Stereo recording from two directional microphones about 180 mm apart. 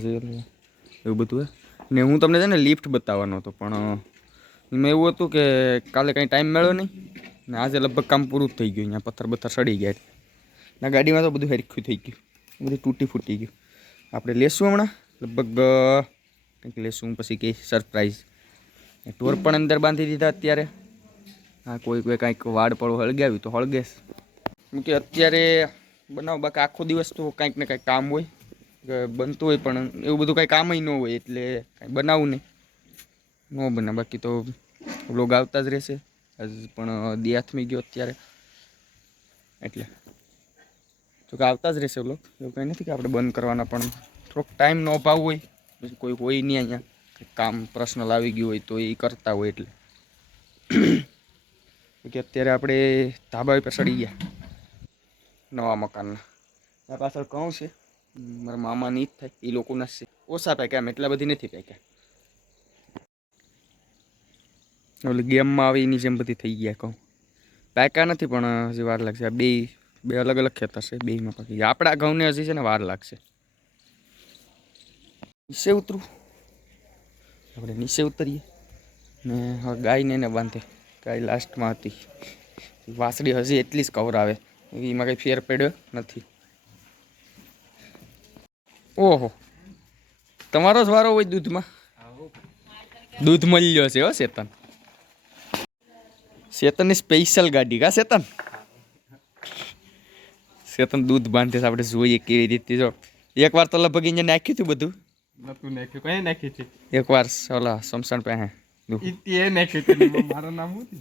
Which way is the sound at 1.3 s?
30° left (ahead or behind).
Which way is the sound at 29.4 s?
Centre (ahead or behind).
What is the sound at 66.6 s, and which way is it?
Speech, centre (ahead or behind).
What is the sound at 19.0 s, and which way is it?
Speech, 25° left (ahead or behind).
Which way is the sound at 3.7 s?
30° left (ahead or behind).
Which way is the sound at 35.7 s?
30° left (ahead or behind).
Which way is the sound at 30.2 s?
5° left (ahead or behind).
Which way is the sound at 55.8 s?
25° left (ahead or behind).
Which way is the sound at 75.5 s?
5° left (ahead or behind).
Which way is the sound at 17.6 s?
30° left (ahead or behind).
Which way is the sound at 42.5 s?
Centre (ahead or behind).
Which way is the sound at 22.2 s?
5° left (ahead or behind).